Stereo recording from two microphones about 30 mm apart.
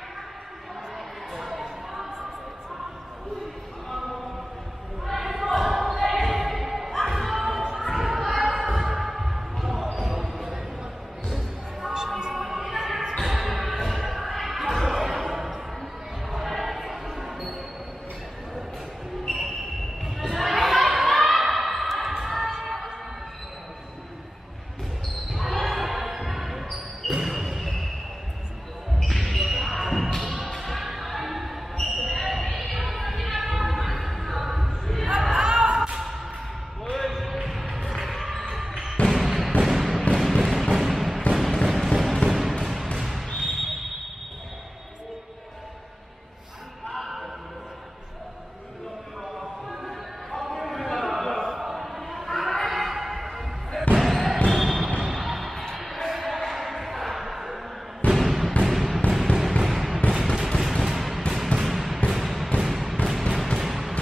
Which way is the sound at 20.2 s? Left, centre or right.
Centre.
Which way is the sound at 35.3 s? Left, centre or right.
Right.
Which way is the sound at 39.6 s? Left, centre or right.
Centre.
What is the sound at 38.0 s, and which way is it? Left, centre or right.
Basketball bounce, centre.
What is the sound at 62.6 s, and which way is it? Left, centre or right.
Thump, centre.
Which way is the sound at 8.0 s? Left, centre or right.
Centre.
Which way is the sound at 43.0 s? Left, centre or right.
Centre.